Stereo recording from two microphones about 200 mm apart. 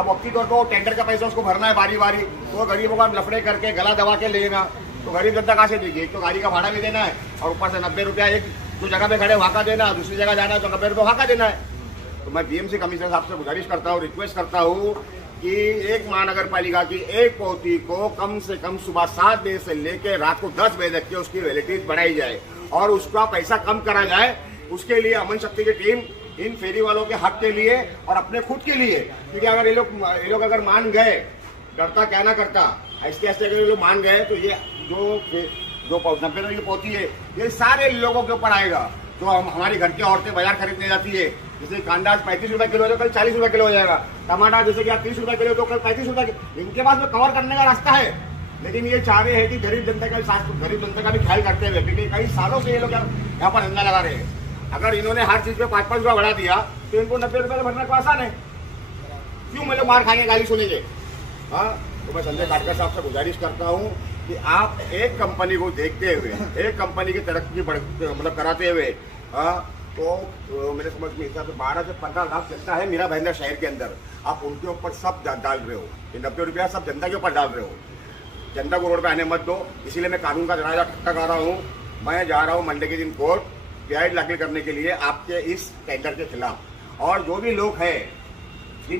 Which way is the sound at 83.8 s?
5° left (ahead or behind).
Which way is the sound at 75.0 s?
Centre (ahead or behind).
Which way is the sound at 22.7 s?
Centre (ahead or behind).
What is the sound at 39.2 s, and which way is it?
A man's voice, 5° left (ahead or behind).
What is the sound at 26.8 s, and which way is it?
A man's voice, centre (ahead or behind).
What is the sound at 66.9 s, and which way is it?
A man's voice, centre (ahead or behind).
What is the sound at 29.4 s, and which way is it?
A man's voice, 30° left (ahead or behind).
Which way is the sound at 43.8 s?
40° left (ahead or behind).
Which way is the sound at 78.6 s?
Centre (ahead or behind).